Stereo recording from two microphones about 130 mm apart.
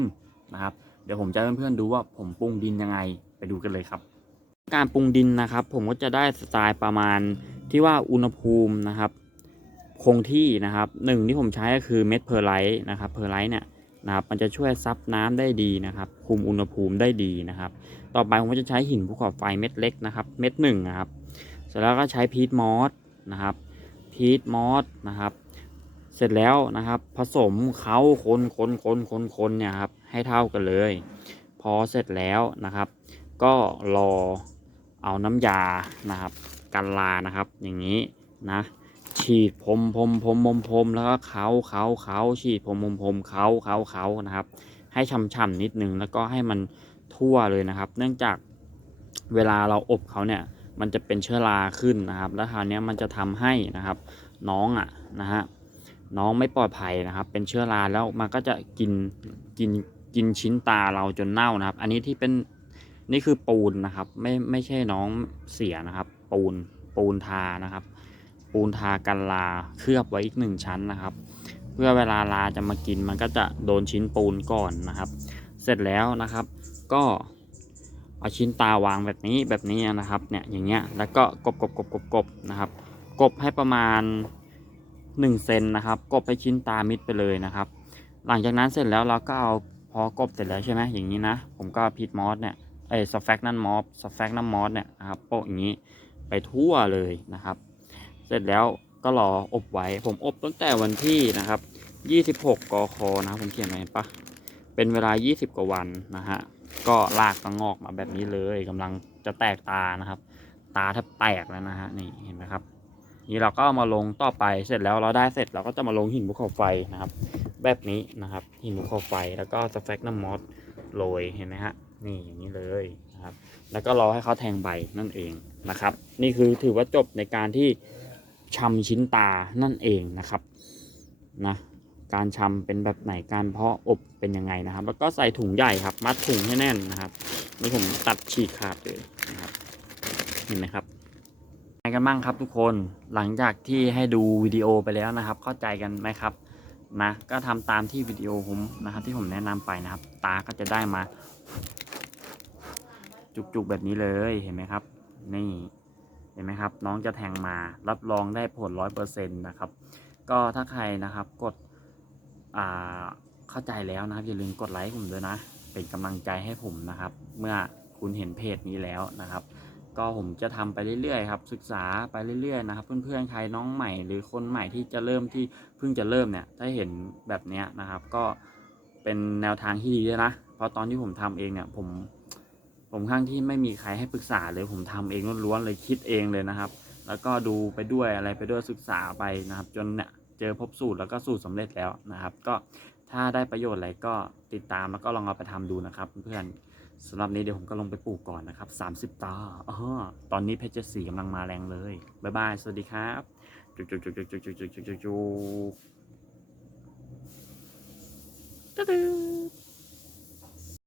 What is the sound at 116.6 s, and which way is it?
Speech, 30° right (ahead or behind).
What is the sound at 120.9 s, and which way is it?
Speech, 5° left (ahead or behind).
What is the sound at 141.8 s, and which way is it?
Speech, 10° right (ahead or behind).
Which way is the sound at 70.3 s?
Centre (ahead or behind).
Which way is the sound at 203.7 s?
Centre (ahead or behind).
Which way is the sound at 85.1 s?
15° left (ahead or behind).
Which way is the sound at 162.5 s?
15° right (ahead or behind).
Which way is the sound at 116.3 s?
15° right (ahead or behind).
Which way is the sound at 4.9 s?
5° right (ahead or behind).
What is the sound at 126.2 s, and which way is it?
Speech, 10° right (ahead or behind).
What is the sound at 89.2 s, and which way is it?
Speech, 20° left (ahead or behind).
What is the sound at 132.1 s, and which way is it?
Speech, 30° right (ahead or behind).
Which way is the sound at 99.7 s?
Centre (ahead or behind).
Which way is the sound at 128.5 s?
35° right (ahead or behind).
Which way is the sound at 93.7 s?
15° left (ahead or behind).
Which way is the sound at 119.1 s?
20° right (ahead or behind).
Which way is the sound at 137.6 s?
15° left (ahead or behind).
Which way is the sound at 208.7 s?
Centre (ahead or behind).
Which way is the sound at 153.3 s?
5° right (ahead or behind).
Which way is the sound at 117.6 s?
5° right (ahead or behind).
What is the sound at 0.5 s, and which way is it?
A man's voice, 25° right (ahead or behind).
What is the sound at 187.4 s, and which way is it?
Speech, 15° right (ahead or behind).